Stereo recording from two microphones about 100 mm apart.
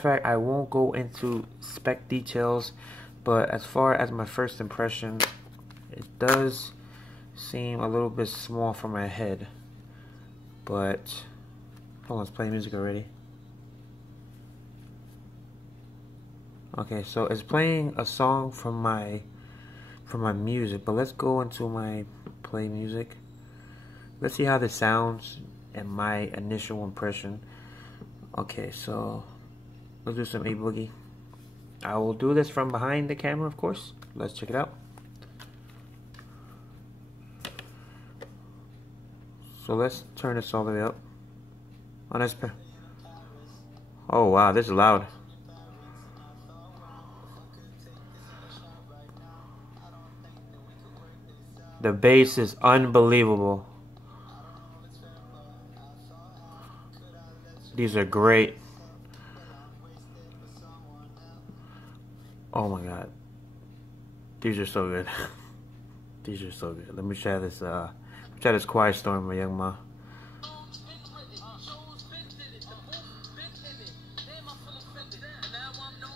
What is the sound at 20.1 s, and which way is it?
Speech, 25° left (ahead or behind).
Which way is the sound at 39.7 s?
25° left (ahead or behind).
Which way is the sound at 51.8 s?
15° right (ahead or behind).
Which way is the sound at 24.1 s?
30° left (ahead or behind).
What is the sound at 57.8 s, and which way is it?
Speech, 20° right (ahead or behind).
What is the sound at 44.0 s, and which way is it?
Speech, 25° left (ahead or behind).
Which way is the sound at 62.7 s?
20° left (ahead or behind).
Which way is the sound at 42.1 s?
30° left (ahead or behind).